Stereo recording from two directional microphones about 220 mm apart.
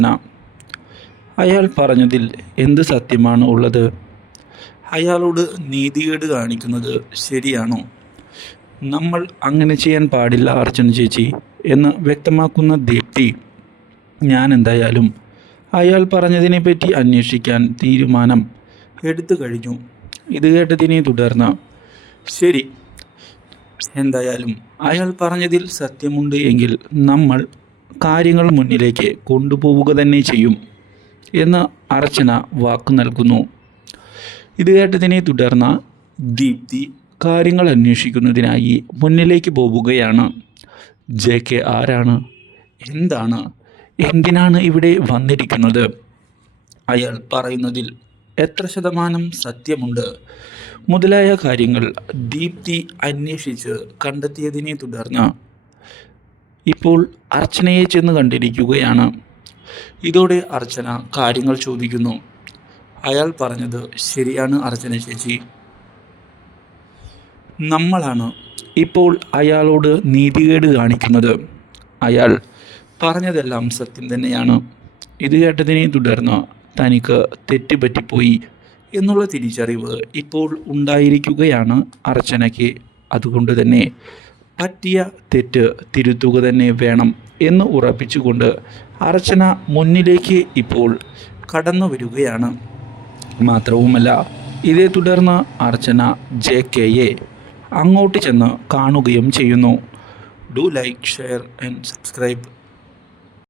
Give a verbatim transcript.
അയാൾ പറഞ്ഞതിൽ എന്ത് സത്യമാണ് ഉള്ളത്? അയാളോട് നീതികേട് കാണിക്കുന്നത് ശരിയാണോ? നമ്മൾ അങ്ങനെ ചെയ്യാൻ പാടില്ല അർച്ചന ചേച്ചി എന്ന് വ്യക്തമാക്കുന്ന ദീപ്തി, ഞാൻ എന്തായാലും അയാൾ പറഞ്ഞതിനെപ്പറ്റി അന്വേഷിക്കാൻ തീരുമാനം എടുത്തു കഴിഞ്ഞു. ഇത് കേട്ടതിനെ തുടർന്ന്, ശരി, എന്തായാലും അയാൾ പറഞ്ഞതിൽ സത്യമുണ്ട് എങ്കിൽ നമ്മൾ കാര്യങ്ങൾ മുന്നിലേക്ക് കൊണ്ടുപോവുക തന്നെ ചെയ്യും എന്ന് അർച്ചന വാക്കു നൽകുന്നു. ഇത് കേട്ടതിനെ തുടർന്ന് ദീപ്തി കാര്യങ്ങൾ അന്വേഷിക്കുന്നതിനായി മുന്നിലേക്ക് പോവുകയാണ്. ജെ കെ ആരാണ്? എന്താണ്? എന്തിനാണ് ഇവിടെ വന്നിരിക്കുന്നത്? അയാൾ പറയുന്നതിൽ എത്ര ശതമാനം സത്യമുണ്ട് മുതലായ കാര്യങ്ങൾ ദീപ്തി അന്വേഷിച്ച് കണ്ടെത്തിയതിനെ തുടർന്ന് ഇപ്പോൾ അർച്ചനയെ ചെന്ന് കണ്ടിരിക്കുകയാണ്. ഇതോടെ അർച്ചന കാര്യങ്ങൾ ചോദിക്കുന്നു. അയാൾ പറഞ്ഞത് ശരിയാണ് അർച്ചന ചേച്ചി. നമ്മളാണ് ഇപ്പോൾ അയാളോട് നീതികേട് കാണിക്കുന്നത്. അയാൾ പറഞ്ഞതെല്ലാം സത്യം തന്നെയാണ്. ഇത് കേട്ടതിനെ തുടർന്ന് തനിക്ക് തെറ്റുപറ്റിപ്പോയി എന്നുള്ള തിരിച്ചറിവ് ഇപ്പോൾ ഉണ്ടായിരിക്കുകയാണ് അർച്ചനയ്ക്ക്. അതുകൊണ്ട് തന്നെ പറ്റിയ തെറ്റ് തിരുത്തുക തന്നെ വേണം എന്ന് ഉറപ്പിച്ചുകൊണ്ട് അർച്ചന മുന്നിലേക്ക് ഇപ്പോൾ കടന്നു വരികയാണ്. മാത്രവുമല്ല, ഇതേ തുടർന്ന് അർച്ചന ജെ കെയെ അങ്ങോട്ട് ചെന്ന് കാണുകയും ചെയ്യുന്നു. Do like, share and subscribe.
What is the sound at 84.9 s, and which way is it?
Speech, 45° right (ahead or behind).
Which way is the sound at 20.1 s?
45° right (ahead or behind).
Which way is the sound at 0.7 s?
40° right (ahead or behind).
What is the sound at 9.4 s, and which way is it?
Speech, 40° right (ahead or behind).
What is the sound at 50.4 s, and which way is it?
A man's voice, 40° right (ahead or behind).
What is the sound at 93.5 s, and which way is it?
Speech, 45° right (ahead or behind).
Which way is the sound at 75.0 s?
40° right (ahead or behind).